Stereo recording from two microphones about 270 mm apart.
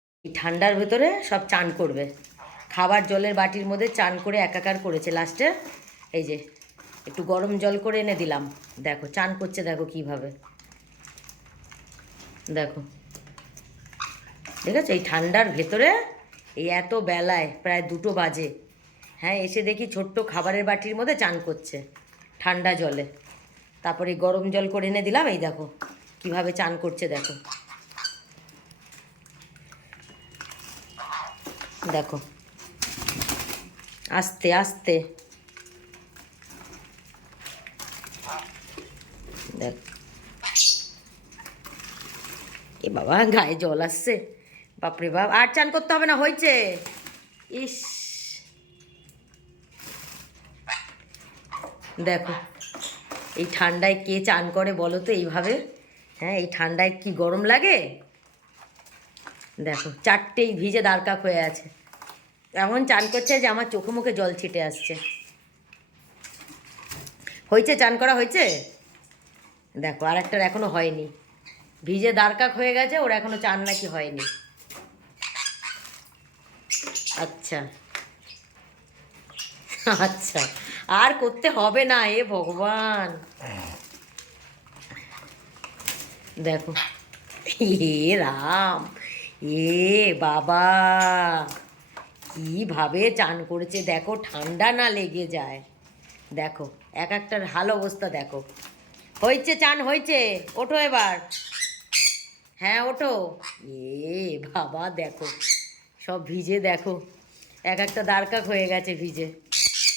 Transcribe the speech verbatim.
এই ঠান্ডার ভেতরে সব চান করবে, খাবার জলের বাটির মধ্যে চান করে একাকার করেছে। লাস্টে এই যে একটু গরম জল করে এনে দিলাম, দেখো চান করছে, দেখো কিভাবে, দেখো ঠিক আছে। এই ঠান্ডার ভেতরে এই এত বেলায় প্রায় দুটো বাজে, হ্যাঁ এসে দেখি ছোট্ট খাবারের বাটির মধ্যে চান করছে ঠান্ডা জলে। তারপরে গরম জল করে এনে দিলাম, এই দেখো কিভাবে চান করছে, দেখো দেখো আস্তে আস্তে, দেখ এ বাবা গায়ে জল আসছে, বাপরে বাপ, আর চান করতে হবে না, হয়েছে। ইস দেখো এই ঠান্ডায় কে চান করে বলো তো এইভাবে, হ্যাঁ এই ঠান্ডায় কি গরম লাগে। দেখো চারটেই ভিজে দাঁড়কাক হয়ে আছে, এমন চান করছে যে আমার চোখে মুখে জল ছিটে আসছে। হয়েছে চান করা হয়েছে, দেখো আর একটার এখনো হয়নি, ভিজে দাঁড়কাক হয়ে গেছে, ওর এখনো চান নাকি হয়নি। আচ্ছা আচ্ছা আর করতে হবে না, এ ভগবান দেখো, এ রাম, এ বাবা কিভাবে চান করেছে, দেখো ঠান্ডা না লেগে যায়। দেখো এক একটার হাল অবস্থা দেখো। হয়েছে চান হয়েছে, ওঠো এবার, হ্যাঁ ওঠো। এ বাবা দেখো সব ভিজে, দেখো এক একটা দাঁড়কাক হয়ে গেছে ভিজে।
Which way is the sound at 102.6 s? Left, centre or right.
Centre.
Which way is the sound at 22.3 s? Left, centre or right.
Centre.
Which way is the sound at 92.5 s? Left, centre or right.
Centre.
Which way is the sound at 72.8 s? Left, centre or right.
Centre.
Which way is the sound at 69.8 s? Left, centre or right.
Centre.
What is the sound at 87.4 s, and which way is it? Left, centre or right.
Speech, centre.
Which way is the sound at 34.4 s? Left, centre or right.
Centre.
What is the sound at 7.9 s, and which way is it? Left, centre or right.
Speech, centre.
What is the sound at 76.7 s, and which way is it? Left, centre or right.
Rodents, centre.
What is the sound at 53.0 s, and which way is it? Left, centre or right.
A woman's voice, centre.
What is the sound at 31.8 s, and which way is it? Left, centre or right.
Speech, centre.